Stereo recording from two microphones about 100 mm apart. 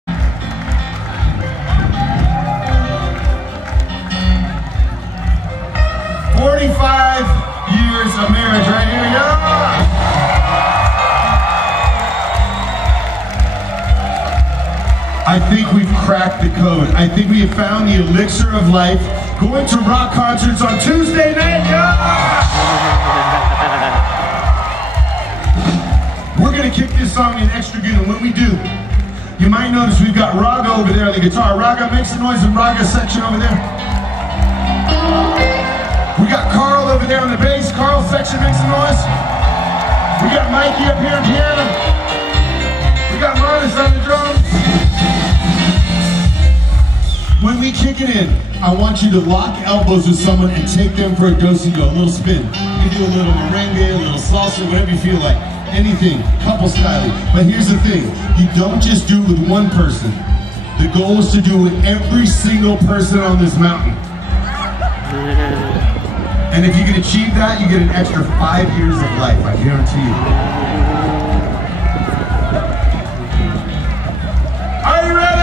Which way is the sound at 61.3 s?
55° right (ahead or behind).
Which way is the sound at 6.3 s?
20° right (ahead or behind).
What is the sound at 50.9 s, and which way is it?
A man's voice, 90° right.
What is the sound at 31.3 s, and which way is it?
Music, 20° right (ahead or behind).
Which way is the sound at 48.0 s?
45° right (ahead or behind).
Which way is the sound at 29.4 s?
15° right (ahead or behind).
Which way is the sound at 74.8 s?
20° right (ahead or behind).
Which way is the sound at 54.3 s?
90° right.